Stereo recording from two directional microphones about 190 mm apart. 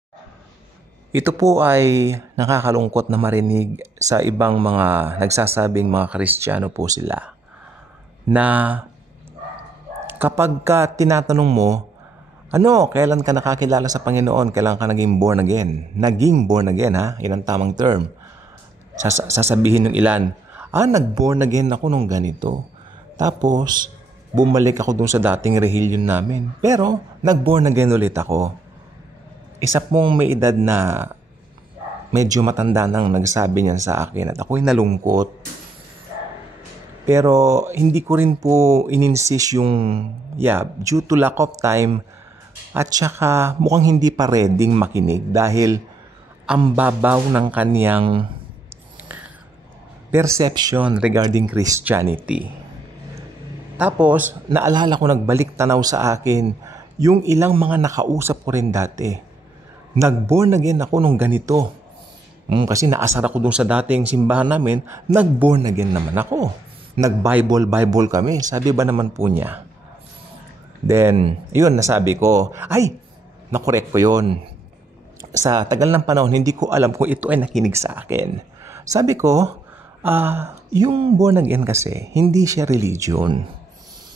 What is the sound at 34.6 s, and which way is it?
Speech, 5° right (ahead or behind).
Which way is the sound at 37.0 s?
15° right (ahead or behind).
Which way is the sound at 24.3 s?
20° right (ahead or behind).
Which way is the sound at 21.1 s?
15° right (ahead or behind).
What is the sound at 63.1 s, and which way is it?
Speech, 10° right (ahead or behind).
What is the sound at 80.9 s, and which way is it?
Speech, 30° right (ahead or behind).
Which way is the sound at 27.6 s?
15° right (ahead or behind).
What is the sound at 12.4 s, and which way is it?
Speech, 15° right (ahead or behind).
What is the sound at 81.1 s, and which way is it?
Speech, 15° right (ahead or behind).